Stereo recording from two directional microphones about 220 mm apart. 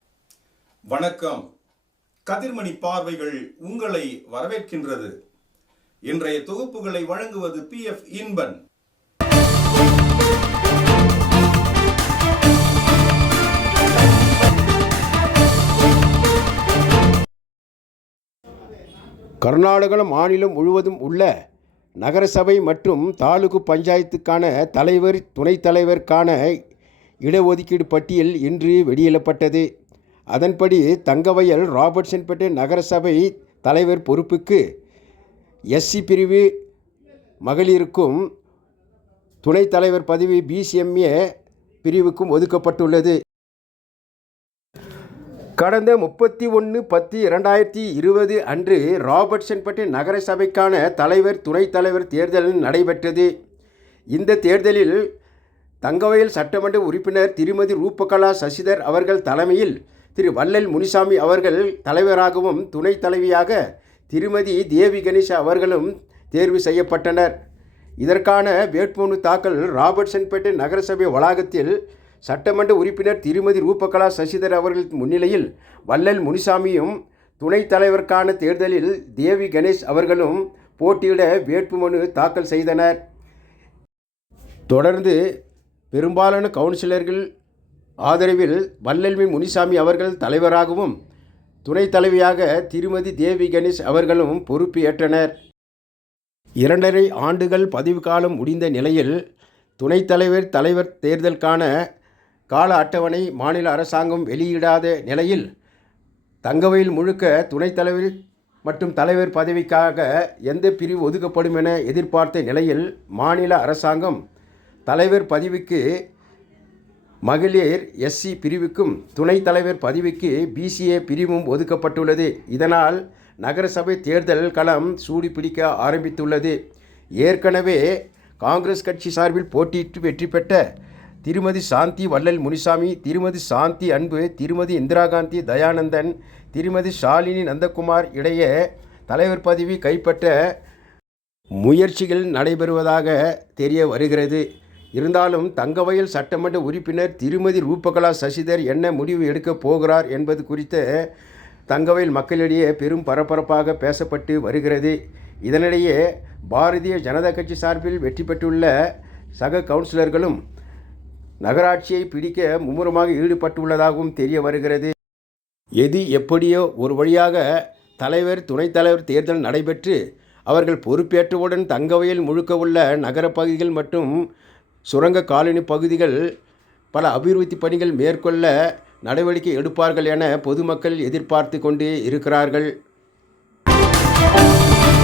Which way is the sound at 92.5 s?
5° left (ahead or behind).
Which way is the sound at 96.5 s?
10° left (ahead or behind).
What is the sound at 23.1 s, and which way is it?
Speech, 30° left (ahead or behind).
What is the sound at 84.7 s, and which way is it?
Speech, 5° left (ahead or behind).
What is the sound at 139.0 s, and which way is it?
A man's voice, 5° left (ahead or behind).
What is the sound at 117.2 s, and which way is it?
Speech, 5° left (ahead or behind).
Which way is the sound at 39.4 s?
25° left (ahead or behind).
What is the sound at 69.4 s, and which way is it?
Speech, centre (ahead or behind).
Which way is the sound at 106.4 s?
5° left (ahead or behind).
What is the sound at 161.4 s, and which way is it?
Speech, 10° left (ahead or behind).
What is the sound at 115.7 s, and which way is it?
Speech, 5° left (ahead or behind).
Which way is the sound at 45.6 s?
5° left (ahead or behind).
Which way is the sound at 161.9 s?
10° left (ahead or behind).